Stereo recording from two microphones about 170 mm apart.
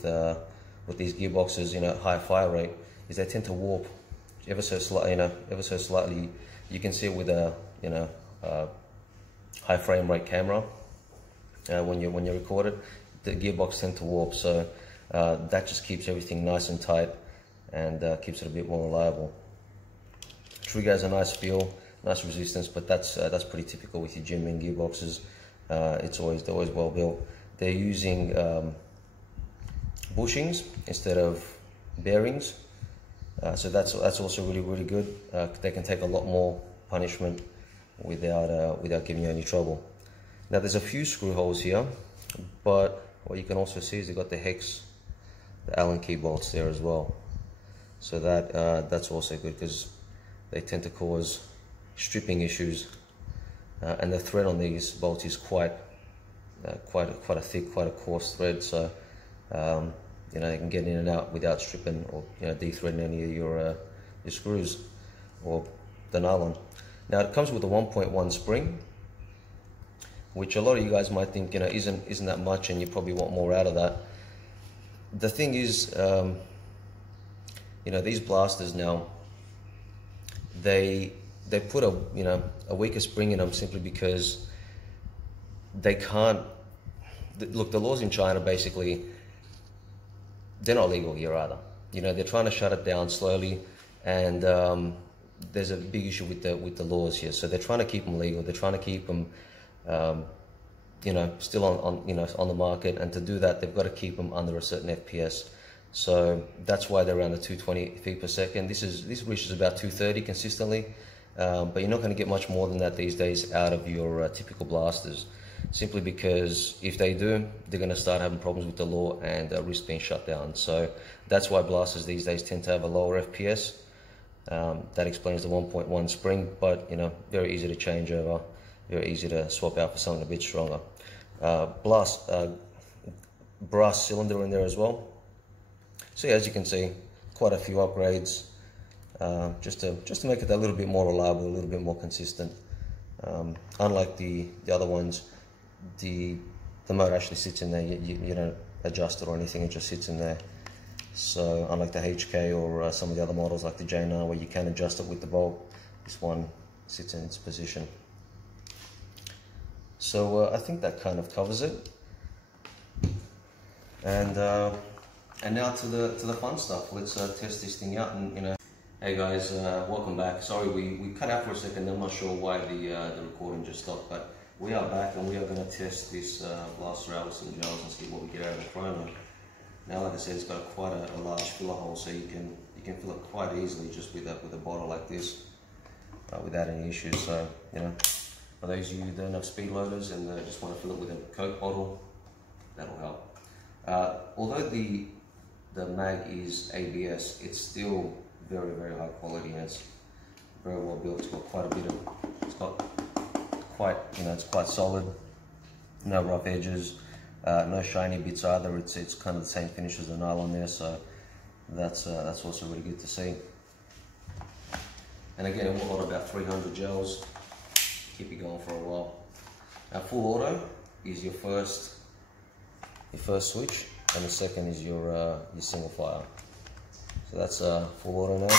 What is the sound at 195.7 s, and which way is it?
Speech, 10° left (ahead or behind).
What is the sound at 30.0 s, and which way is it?
Speech, 15° left (ahead or behind).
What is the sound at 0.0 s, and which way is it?
Speech, 15° left (ahead or behind).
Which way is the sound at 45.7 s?
10° left (ahead or behind).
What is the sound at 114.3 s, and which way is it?
Speech, 5° left (ahead or behind).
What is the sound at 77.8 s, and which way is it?
A man's voice, 15° left (ahead or behind).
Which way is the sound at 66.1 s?
15° left (ahead or behind).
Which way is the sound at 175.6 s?
10° left (ahead or behind).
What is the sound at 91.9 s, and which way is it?
Speech, 10° left (ahead or behind).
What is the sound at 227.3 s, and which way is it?
Speech, 35° left (ahead or behind).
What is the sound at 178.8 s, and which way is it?
A man's voice, 5° left (ahead or behind).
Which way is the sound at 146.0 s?
10° left (ahead or behind).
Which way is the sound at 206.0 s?
10° left (ahead or behind).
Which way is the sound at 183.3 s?
5° left (ahead or behind).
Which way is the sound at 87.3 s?
5° left (ahead or behind).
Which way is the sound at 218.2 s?
Centre (ahead or behind).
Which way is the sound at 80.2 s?
10° left (ahead or behind).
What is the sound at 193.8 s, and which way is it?
Speech, 10° left (ahead or behind).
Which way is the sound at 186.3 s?
Centre (ahead or behind).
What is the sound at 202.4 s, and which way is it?
Speech, 5° left (ahead or behind).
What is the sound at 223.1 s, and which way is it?
Speech, 30° left (ahead or behind).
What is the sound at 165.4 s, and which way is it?
A man's voice, 10° left (ahead or behind).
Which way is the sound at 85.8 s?
5° left (ahead or behind).